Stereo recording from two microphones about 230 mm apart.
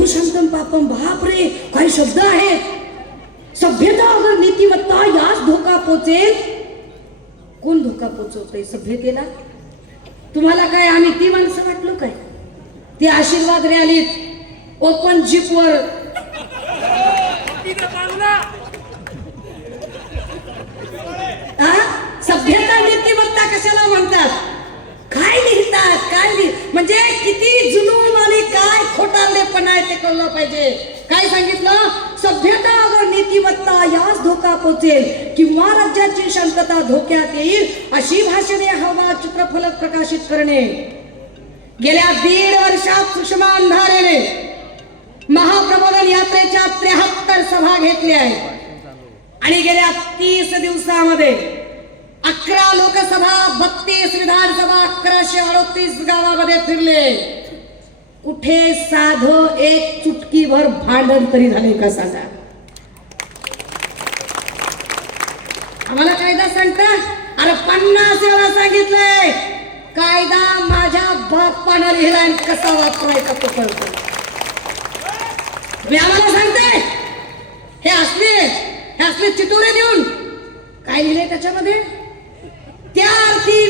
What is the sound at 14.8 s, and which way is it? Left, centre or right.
A man's voice, right.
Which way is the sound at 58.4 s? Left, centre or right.
Right.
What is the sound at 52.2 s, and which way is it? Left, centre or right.
A man's voice, right.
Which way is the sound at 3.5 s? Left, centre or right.
Right.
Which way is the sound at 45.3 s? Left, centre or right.
Right.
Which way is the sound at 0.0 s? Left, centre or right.
Right.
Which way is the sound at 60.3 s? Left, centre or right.
Right.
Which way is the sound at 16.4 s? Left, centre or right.
Right.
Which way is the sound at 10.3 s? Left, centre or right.
Right.